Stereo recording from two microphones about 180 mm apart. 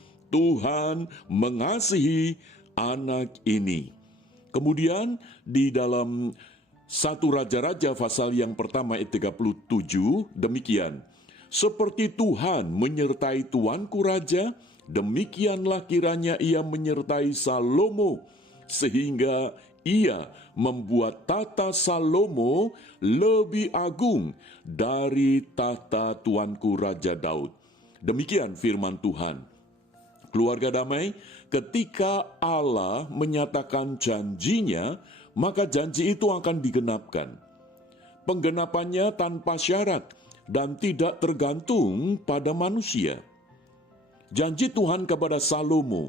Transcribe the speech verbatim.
Tuhan mengasihi anak ini. Kemudian di dalam satu Raja-Raja pasal yang pertama ayat tiga puluh tujuh, demikian. Seperti Tuhan menyertai tuanku raja, demikianlah kiranya ia menyertai Salomo, sehingga ia membuat tata Salomo lebih agung dari tata tuanku Raja Daud. Demikian firman Tuhan. Keluarga damai, ketika Allah menyatakan janjinya, maka janji itu akan digenapkan. Penggenapannya tanpa syarat dan tidak tergantung pada manusia. Janji Tuhan kepada Salomo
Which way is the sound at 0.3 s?
40° left (ahead or behind).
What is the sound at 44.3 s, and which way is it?
Speech, 35° left (ahead or behind).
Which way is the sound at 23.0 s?
35° left (ahead or behind).